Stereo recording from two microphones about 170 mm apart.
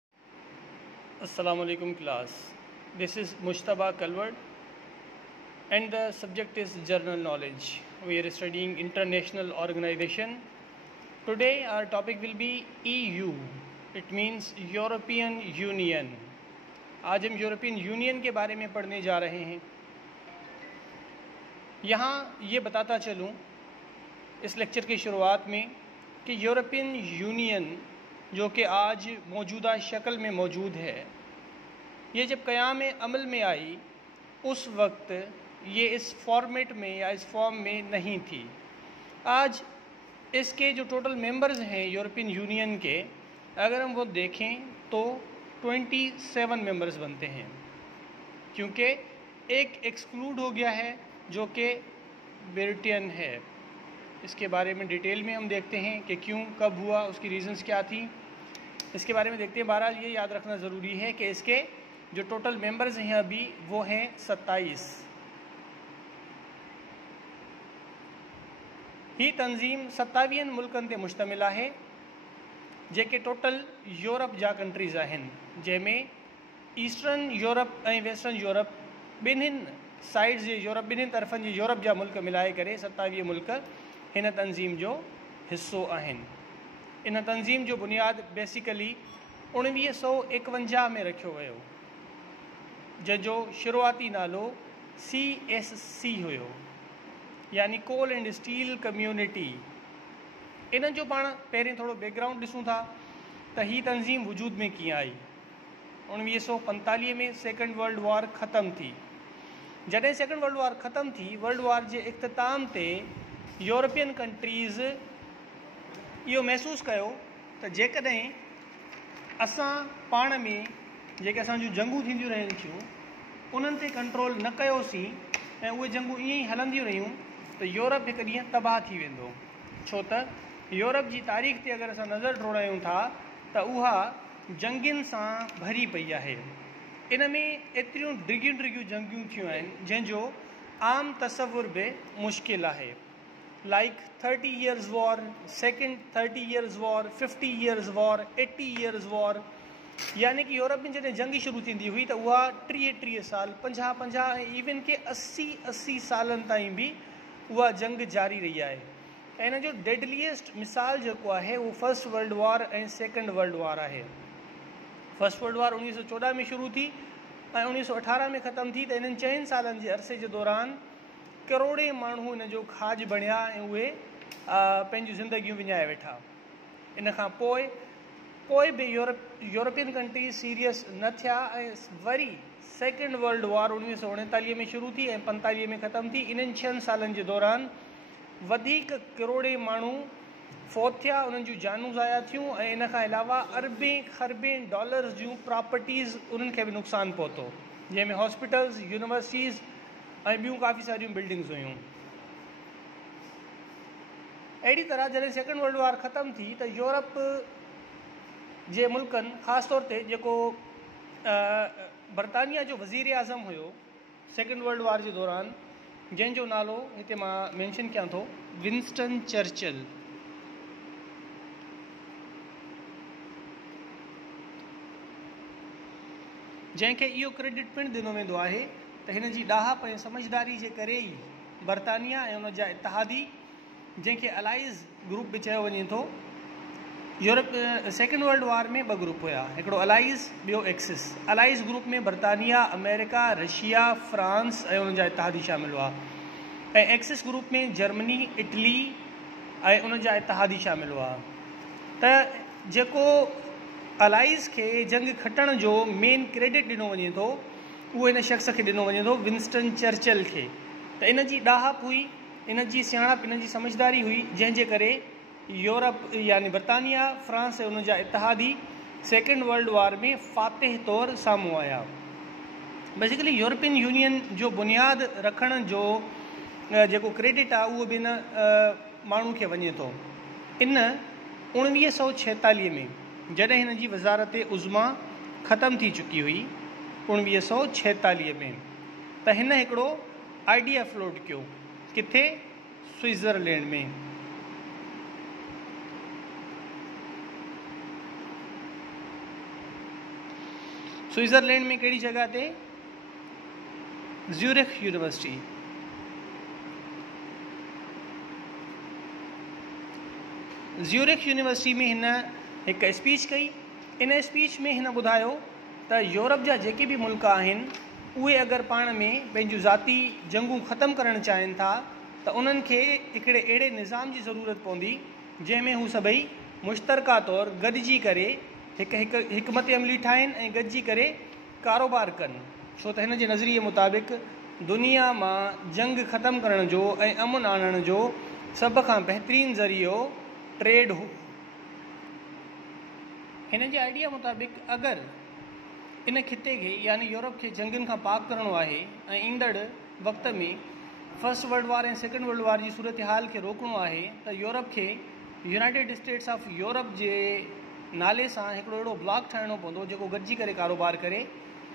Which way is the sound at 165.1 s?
15° right (ahead or behind).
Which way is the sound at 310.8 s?
10° right (ahead or behind).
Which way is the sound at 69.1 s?
15° right (ahead or behind).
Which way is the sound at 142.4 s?
15° right (ahead or behind).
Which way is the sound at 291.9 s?
15° right (ahead or behind).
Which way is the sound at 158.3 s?
15° right (ahead or behind).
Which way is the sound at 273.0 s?
15° right (ahead or behind).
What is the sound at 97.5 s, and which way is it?
A man's voice, 10° right (ahead or behind).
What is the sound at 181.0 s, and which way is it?
A man's voice, 15° right (ahead or behind).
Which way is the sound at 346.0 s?
25° right (ahead or behind).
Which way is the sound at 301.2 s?
10° right (ahead or behind).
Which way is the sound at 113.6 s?
10° right (ahead or behind).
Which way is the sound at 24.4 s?
10° right (ahead or behind).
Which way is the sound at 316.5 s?
15° right (ahead or behind).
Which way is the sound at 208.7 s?
15° right (ahead or behind).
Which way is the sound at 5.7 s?
10° right (ahead or behind).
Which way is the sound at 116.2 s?
10° right (ahead or behind).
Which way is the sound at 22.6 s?
10° right (ahead or behind).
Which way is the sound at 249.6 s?
15° right (ahead or behind).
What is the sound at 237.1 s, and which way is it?
A man's voice, 15° right (ahead or behind).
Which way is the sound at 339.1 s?
15° right (ahead or behind).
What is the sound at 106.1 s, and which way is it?
A man's voice, 10° right (ahead or behind).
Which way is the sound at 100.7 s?
10° right (ahead or behind).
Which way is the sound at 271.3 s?
10° right (ahead or behind).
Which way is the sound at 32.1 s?
5° right (ahead or behind).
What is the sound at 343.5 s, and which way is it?
A woman's voice, 20° right (ahead or behind).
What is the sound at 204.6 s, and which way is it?
A man's voice, 15° right (ahead or behind).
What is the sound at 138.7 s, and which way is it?
A woman's voice, 10° right (ahead or behind).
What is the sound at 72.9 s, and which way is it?
A man's voice, 10° right (ahead or behind).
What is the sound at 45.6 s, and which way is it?
A man's voice, 5° right (ahead or behind).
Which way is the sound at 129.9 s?
Centre (ahead or behind).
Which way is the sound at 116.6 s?
10° left (ahead or behind).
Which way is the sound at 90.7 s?
15° right (ahead or behind).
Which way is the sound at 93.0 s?
10° right (ahead or behind).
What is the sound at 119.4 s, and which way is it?
Speech, 10° right (ahead or behind).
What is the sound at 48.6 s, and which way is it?
A man's voice, 5° right (ahead or behind).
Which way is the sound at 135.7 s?
45° left (ahead or behind).